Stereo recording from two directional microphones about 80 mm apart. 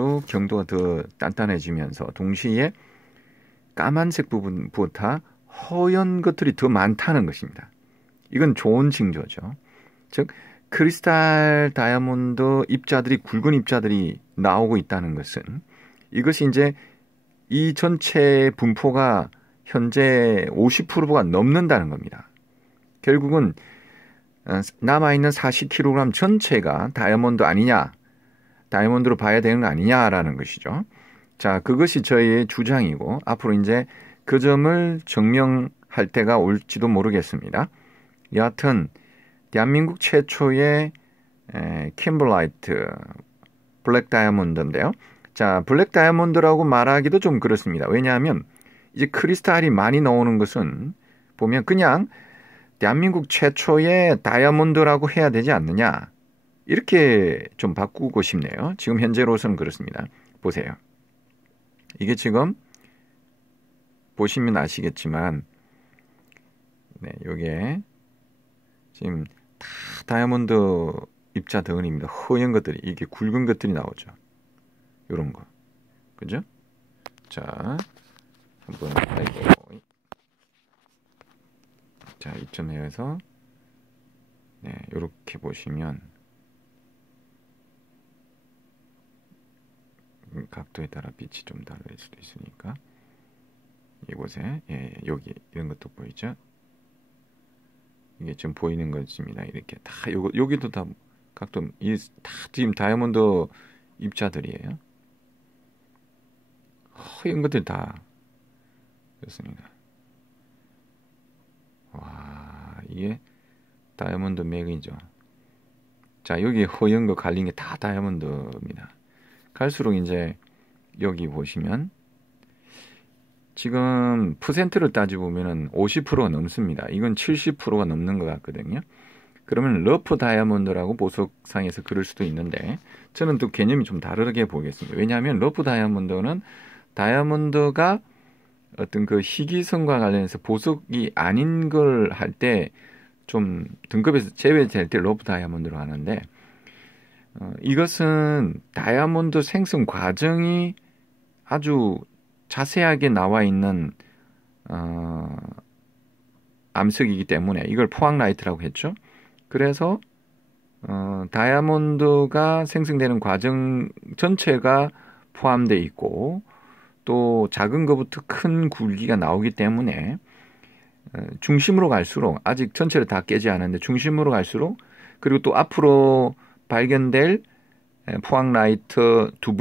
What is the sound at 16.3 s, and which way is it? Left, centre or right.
Speech, right.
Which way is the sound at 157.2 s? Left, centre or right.
Right.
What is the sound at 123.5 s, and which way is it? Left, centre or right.
Speech, right.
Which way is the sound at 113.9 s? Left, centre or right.
Centre.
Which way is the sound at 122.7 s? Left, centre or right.
Centre.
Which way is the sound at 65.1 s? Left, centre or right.
Right.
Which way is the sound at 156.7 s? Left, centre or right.
Centre.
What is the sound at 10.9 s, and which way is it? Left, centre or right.
Speech, right.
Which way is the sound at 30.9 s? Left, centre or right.
Centre.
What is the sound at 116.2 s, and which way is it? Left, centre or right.
Speech, centre.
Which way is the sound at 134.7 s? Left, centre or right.
Right.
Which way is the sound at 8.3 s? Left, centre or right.
Right.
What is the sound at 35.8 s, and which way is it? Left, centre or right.
Speech, right.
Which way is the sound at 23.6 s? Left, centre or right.
Right.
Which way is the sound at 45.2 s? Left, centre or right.
Right.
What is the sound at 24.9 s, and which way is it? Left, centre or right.
Speech, right.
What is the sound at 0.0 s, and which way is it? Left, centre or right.
Speech, right.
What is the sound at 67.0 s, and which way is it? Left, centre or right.
Speech, right.